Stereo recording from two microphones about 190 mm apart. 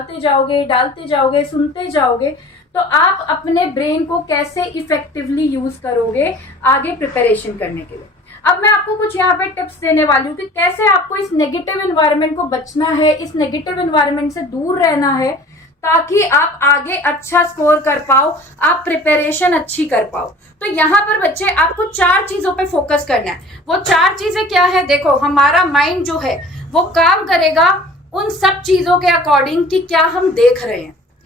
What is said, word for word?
डालते जाओगे डालते जाओगे सुनते जाओगे तो आप अपने ब्रेन को कैसे इफेक्टिवली यूज करोगे आगे प्रिपरेशन करने के लिए। अब मैं आपको कुछ यहाँ पे टिप्स देने वाली हूँ कि कैसे आपको इस नेगेटिव एनवायरनमेंट को बचना है, इस नेगेटिव एनवायरनमेंट से दूर रहना है ताकि आप आगे अच्छा स्कोर कर पाओ, आप प्रिपरेशन अच्छी कर पाओ। तो यहाँ पर बच्चे आपको चार चीजों पे फोकस करना है। वो चार चीजें क्या है? देखो, हमारा माइंड जो है वो काम करेगा उन सब चीजों के अकॉर्डिंग कि क्या हम देख रहे हैं।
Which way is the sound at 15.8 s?
15° left (ahead or behind).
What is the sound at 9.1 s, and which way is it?
A woman's voice, 15° left (ahead or behind).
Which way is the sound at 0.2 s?
25° left (ahead or behind).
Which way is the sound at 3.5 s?
20° left (ahead or behind).